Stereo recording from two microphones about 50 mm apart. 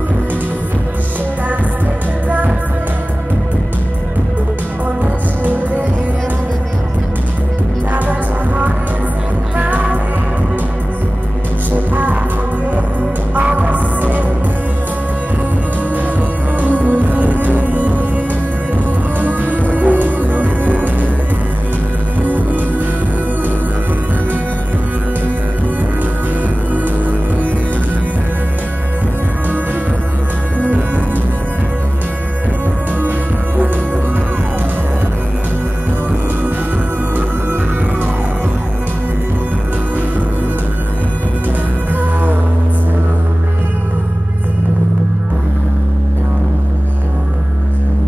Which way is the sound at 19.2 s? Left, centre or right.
Right.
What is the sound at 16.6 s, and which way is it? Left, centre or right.
Music, right.